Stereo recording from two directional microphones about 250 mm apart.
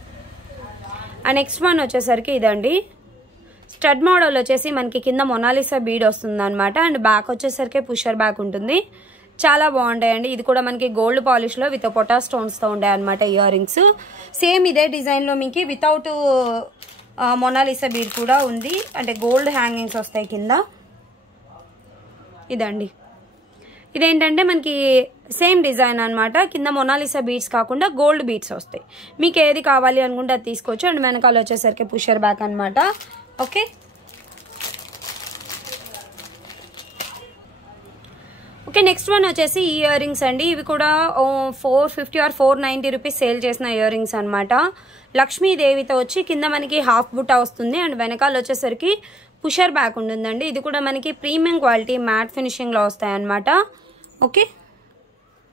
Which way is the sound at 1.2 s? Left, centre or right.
Centre.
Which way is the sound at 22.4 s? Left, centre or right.
Centre.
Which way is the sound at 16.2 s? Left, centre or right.
Centre.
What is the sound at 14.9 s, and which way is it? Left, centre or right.
A woman's voice, left.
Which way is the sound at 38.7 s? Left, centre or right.
Centre.